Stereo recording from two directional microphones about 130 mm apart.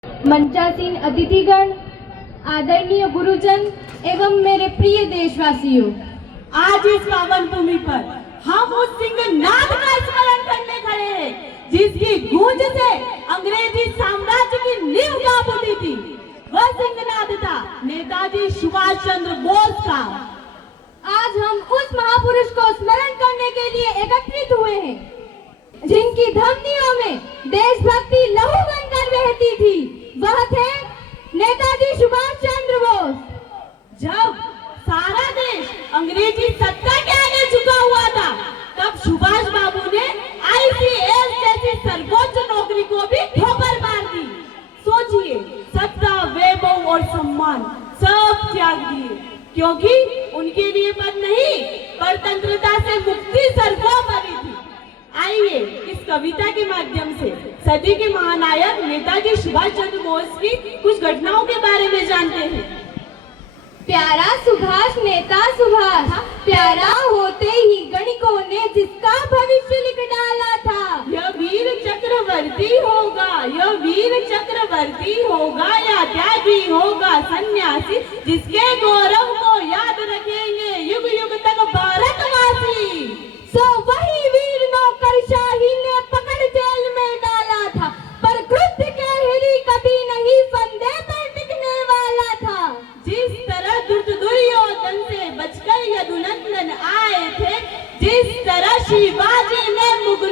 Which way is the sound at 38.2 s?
25° left (ahead or behind).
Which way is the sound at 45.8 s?
20° left (ahead or behind).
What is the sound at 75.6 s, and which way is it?
Speech, 20° left (ahead or behind).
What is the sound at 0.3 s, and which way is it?
A man's voice, 20° left (ahead or behind).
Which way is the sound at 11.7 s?
15° left (ahead or behind).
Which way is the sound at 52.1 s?
25° left (ahead or behind).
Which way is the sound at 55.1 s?
15° left (ahead or behind).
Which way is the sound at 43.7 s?
20° left (ahead or behind).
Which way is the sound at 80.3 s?
15° left (ahead or behind).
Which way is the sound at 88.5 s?
15° left (ahead or behind).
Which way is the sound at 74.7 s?
35° left (ahead or behind).